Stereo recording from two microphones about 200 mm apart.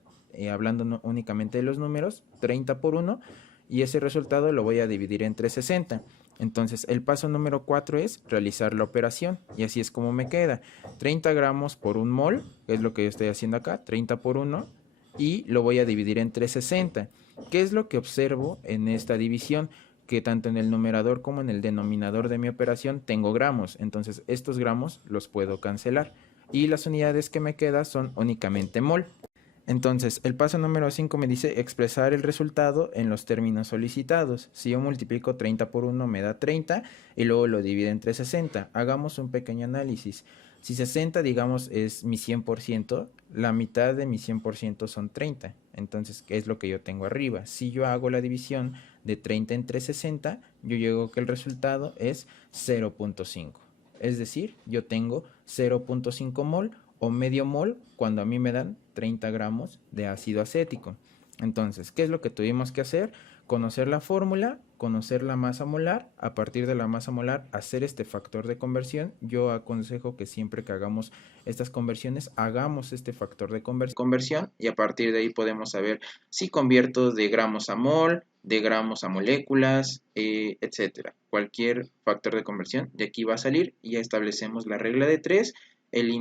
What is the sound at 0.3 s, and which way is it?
Speech, 45° left (ahead or behind).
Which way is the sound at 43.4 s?
50° left (ahead or behind).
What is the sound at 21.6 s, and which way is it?
Speech, 45° left (ahead or behind).